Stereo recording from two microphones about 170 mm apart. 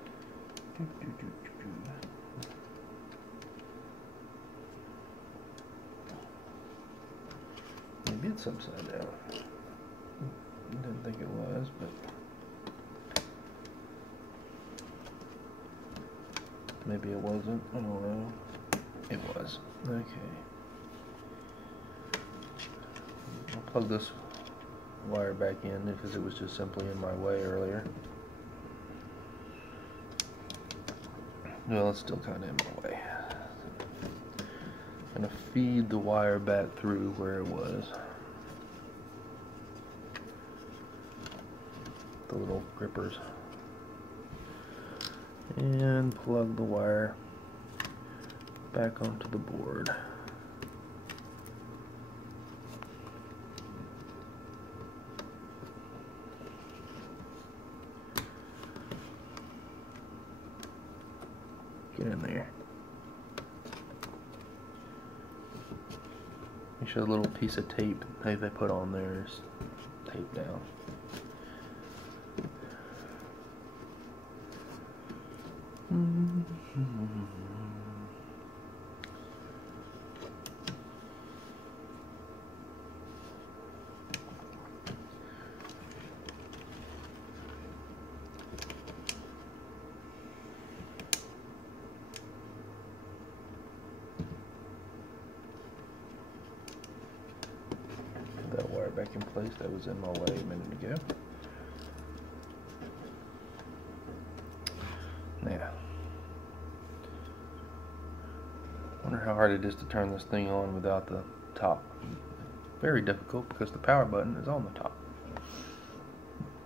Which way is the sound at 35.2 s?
5° left (ahead or behind).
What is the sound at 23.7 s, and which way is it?
Speech, 10° left (ahead or behind).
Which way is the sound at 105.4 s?
5° left (ahead or behind).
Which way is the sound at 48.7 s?
10° left (ahead or behind).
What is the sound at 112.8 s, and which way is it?
Speech, 5° left (ahead or behind).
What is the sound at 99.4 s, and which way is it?
Speech, 5° left (ahead or behind).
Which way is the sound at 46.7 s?
15° left (ahead or behind).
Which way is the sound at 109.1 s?
Centre (ahead or behind).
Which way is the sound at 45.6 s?
10° left (ahead or behind).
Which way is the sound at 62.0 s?
5° left (ahead or behind).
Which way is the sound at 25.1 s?
15° left (ahead or behind).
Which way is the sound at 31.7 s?
5° left (ahead or behind).